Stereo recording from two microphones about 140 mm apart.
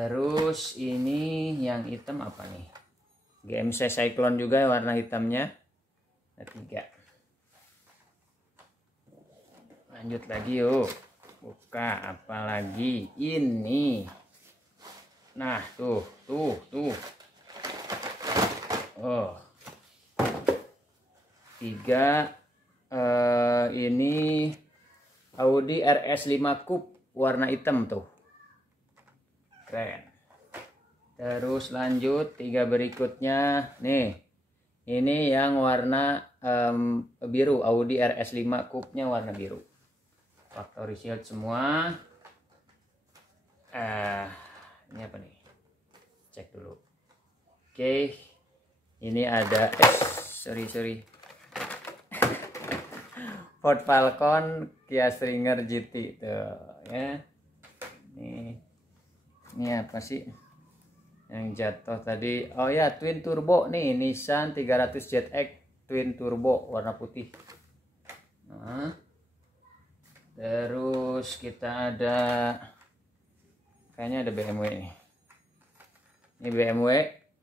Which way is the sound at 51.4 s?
5° left (ahead or behind).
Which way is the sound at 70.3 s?
Centre (ahead or behind).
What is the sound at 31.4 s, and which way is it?
Speech, centre (ahead or behind).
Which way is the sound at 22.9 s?
20° left (ahead or behind).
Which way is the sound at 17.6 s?
25° right (ahead or behind).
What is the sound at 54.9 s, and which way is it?
Speech, 20° left (ahead or behind).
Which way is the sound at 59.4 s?
20° left (ahead or behind).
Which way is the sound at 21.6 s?
15° left (ahead or behind).